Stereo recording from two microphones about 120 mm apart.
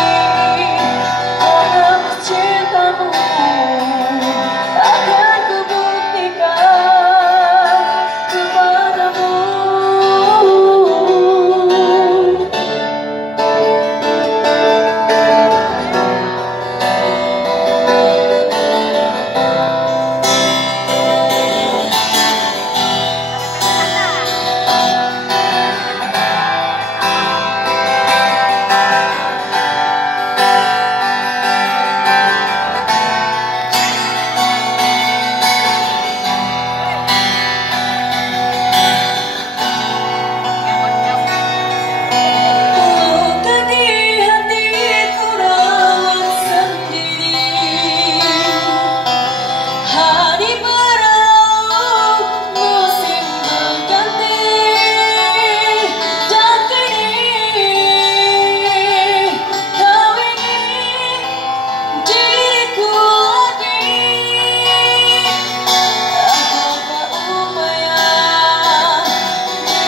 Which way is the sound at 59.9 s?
40° left (ahead or behind).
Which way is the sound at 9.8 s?
Centre (ahead or behind).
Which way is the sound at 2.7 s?
35° left (ahead or behind).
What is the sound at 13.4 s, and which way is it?
Music, centre (ahead or behind).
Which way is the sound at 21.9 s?
55° left (ahead or behind).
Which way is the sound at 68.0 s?
40° left (ahead or behind).